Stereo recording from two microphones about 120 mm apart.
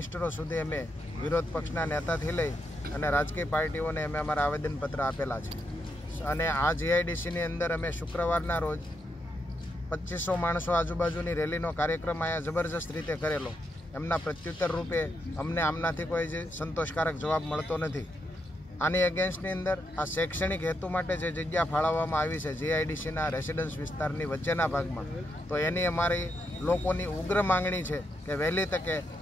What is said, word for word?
મિનિસ્ટરો સુધી અમે વિરોધ પક્ષના નેતાથી લઈ અને રાજકીય પાર્ટીઓને અમે અમારા આવેદનપત્ર આપેલા છે અને આ જીઆઈડીસીની અંદર અમે શુક્રવારના રોજ પચીસો માણસો આજુબાજુની રેલીનો કાર્યક્રમ અહીંયા જબરજસ્ત રીતે કરેલો. એમના પ્રત્યુત્તર રૂપે અમને આમનાથી કોઈ જે સંતોષકારક જવાબ મળતો નથી. આની અગેન્સ્ટની અંદર આ શૈક્ષણિક હેતુ માટે જે જગ્યા ફાળવવામાં આવી છે જીઆઈડીસીના રેસિડન્સ વિસ્તારની વચ્ચેના ભાગમાં, તો એની અમારી લોકોની ઉગ્ર માંગણી છે કે વહેલી તકે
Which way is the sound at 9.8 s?
15° left (ahead or behind).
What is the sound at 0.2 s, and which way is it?
Speech, 15° left (ahead or behind).